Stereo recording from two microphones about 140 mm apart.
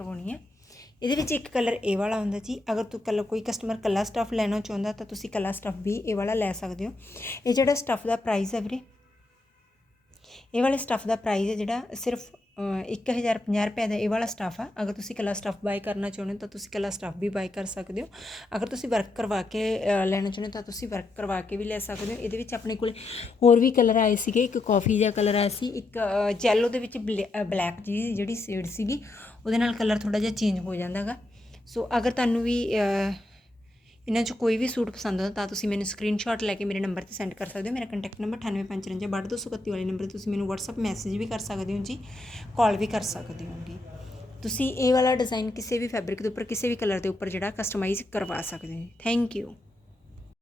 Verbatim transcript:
करवानी है। ਇਹਦੇ ਵਿੱਚ ਇੱਕ ਕਲਰ ਇਹ ਵਾਲਾ ਹੁੰਦਾ ਜੀ। ਅਗਰ ਤੂੰ ਕਲਰ ਕੋਈ ਕਸਟਮਰ ਕੱਲਾ ਸਟੱਫ ਲੈਣਾ ਚਾਹੁੰਦਾ ਤਾਂ ਤੁਸੀਂ ਕੱਲਾ ਸਟੱਫ ਵੀ ਇਹ ਵਾਲਾ ਲੈ ਸਕਦੇ ਹੋ। ਇਹ ਜਿਹੜਾ ਸਟੱਫ ਦਾ ਪ੍ਰਾਈਸ ਹੈ ਵੀਰੇ, ਇਹ ਵਾਲੇ ਸਟੱਫ ਦਾ ਪ੍ਰਾਈਸ ਹੈ ਜਿਹੜਾ ਸਿਰਫ ਇੱਕ ਹਜ਼ਾਰ ਪੰਜਾਹ ਰੁਪਏ ਦਾ ਇਹ ਵਾਲਾ ਸਟੱਫ ਆ। ਅਗਰ ਤੁਸੀਂ ਕੱਲਾ ਸਟੱਫ ਬਾਏ ਕਰਨਾ ਚਾਹੁੰਦੇ ਹੋ ਤਾਂ ਤੁਸੀਂ ਕੱਲਾ ਸਟੱਫ ਵੀ ਬਾਏ ਕਰ ਸਕਦੇ ਹੋ। ਅਗਰ ਤੁਸੀਂ ਵਰਕ ਕਰਵਾ ਕੇ ਲੈਣਾ ਚਾਹੁੰਦੇ ਹੋ ਤਾਂ ਤੁਸੀਂ ਵਰਕ ਕਰਵਾ ਕੇ ਵੀ ਲੈ ਸਕਦੇ ਹੋ। ਇਹਦੇ ਵਿੱਚ ਆਪਣੇ ਕੋਲ ਹੋਰ ਵੀ ਕਲਰ ਆਏ ਸੀਗੇ, ਇੱਕ ਕਾਫੀ ਜਿਹਾ ਕਲਰ ਆਇਆ ਸੀ, ਇੱਕ ਜੈਲੋ ਦੇ ਵਿੱਚ ਬਲੈਕ ਜੀ ਜਿਹੜੀ ਸ਼ੇਡ ਸੀਗੀ ਉਹਦੇ ਨਾਲ ਕਲਰ ਥੋੜ੍ਹਾ ਜਿਹਾ ਚੇਂਜ ਹੋ ਜਾਂਦਾ ਗਾ। ਸੋ ਅਗਰ ਤੁਹਾਨੂੰ ਵੀ ਇਹਨਾਂ 'ਚ ਕੋਈ ਵੀ ਸੂਟ ਪਸੰਦ ਆਉਂਦਾ ਤਾਂ ਤੁਸੀਂ ਮੈਨੂੰ ਸਕਰੀਨਸ਼ਾਟ ਲੈ ਕੇ ਮੇਰੇ ਨੰਬਰ 'ਤੇ ਸੈਂਡ ਕਰ ਸਕਦੇ ਹੋ। ਮੇਰਾ ਕੰਟੈਕਟ ਨੰਬਰ ਅਠਾਨਵੇਂ ਪੰਜ ਚੁਰੰਜਾ ਬਾਹਠ ਦੋ ਸੌ ਇਕੱਤੀ ਵਾਲੇ ਨੰਬਰ 'ਤੇ ਤੁਸੀਂ ਮੈਨੂੰ ਵਟਸਐਪ ਮੈਸੇਜ ਵੀ ਕਰ ਸਕਦੇ ਹੋ ਜੀ, ਕਾਲ ਵੀ ਕਰ ਸਕਦੇ ਹੋਗੇ। ਤੁਸੀਂ ਇਹ ਵਾਲਾ ਡਿਜ਼ਾਈਨ ਕਿਸੇ ਵੀ ਫੈਬਰਿਕ ਦੇ ਉੱਪਰ ਕਿਸੇ ਵੀ ਕਲਰ ਦੇ ਉੱਪਰ ਜਿਹੜਾ ਕਸਟਮਾਈਜ਼ ਕਰਵਾ ਸਕਦੇ ਹੋ। Thank you.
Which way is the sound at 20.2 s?
30° left (ahead or behind).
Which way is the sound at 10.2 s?
5° left (ahead or behind).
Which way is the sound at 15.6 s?
10° right (ahead or behind).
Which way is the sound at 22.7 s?
40° left (ahead or behind).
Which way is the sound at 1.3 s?
10° left (ahead or behind).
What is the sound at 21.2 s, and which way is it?
Speech, 10° left (ahead or behind).